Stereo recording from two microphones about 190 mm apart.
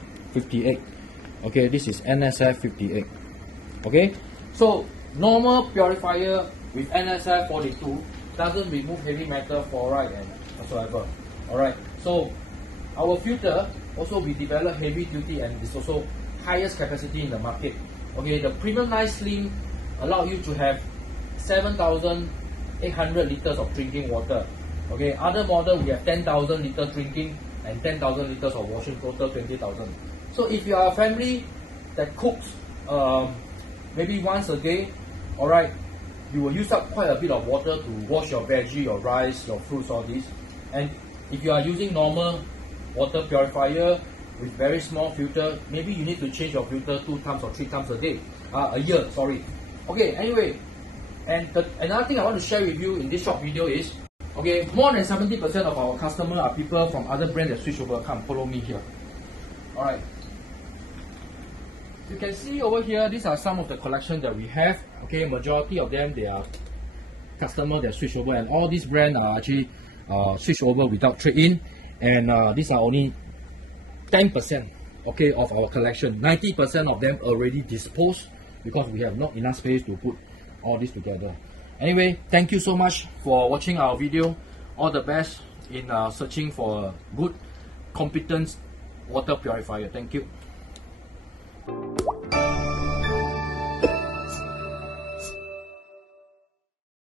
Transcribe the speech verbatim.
fifty-eight. Okay, this is N S F fifty-eight. Okay, so normal purifier with N S F forty-two doesn't remove heavy metal, fluoride and whatsoever. Alright, so our filter also we develop heavy duty and it's also highest capacity in the market. Okay, the Premium nine Slim allow you to have seven thousand eight hundred liters of drinking water. Okay, other model we have ten thousand liters drinking and ten thousand liters of washing, total twenty thousand. So if you are a family that cooks um, maybe once a day, alright, you will use up quite a bit of water to wash your veggie, your rice, your fruits, all this. And if you are using normal water purifier with very small filter, maybe you need to change your filter two times or three times a day, uh, a year, sorry. Okay, anyway, and the, another thing I want to share with you in this short video is, okay, more than seventy percent of our customers are people from other brands that switch over. Come, follow me here. Alright. You can see over here, these are some of the collections that we have. Okay, majority of them, they are customers that switch over, and all these brands are actually uh, switch over without trade-in. And uh, these are only ten percent, okay, of our collection. ninety percent of them already disposed because we have not enough space to put all this together. Anyway, thank you so much for watching our video. All the best in uh, searching for a good, competent water purifier. Thank you.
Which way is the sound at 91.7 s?
Centre (ahead or behind).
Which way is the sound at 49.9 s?
15° left (ahead or behind).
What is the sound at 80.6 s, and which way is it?
Speech, 55° right (ahead or behind).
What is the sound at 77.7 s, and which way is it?
A man's voice, 50° right (ahead or behind).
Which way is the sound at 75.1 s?
55° right (ahead or behind).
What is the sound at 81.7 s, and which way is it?
A man's voice, 40° right (ahead or behind).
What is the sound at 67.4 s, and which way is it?
A man's voice, 45° right (ahead or behind).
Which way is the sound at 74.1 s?
40° right (ahead or behind).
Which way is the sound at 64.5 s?
45° right (ahead or behind).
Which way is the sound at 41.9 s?
Centre (ahead or behind).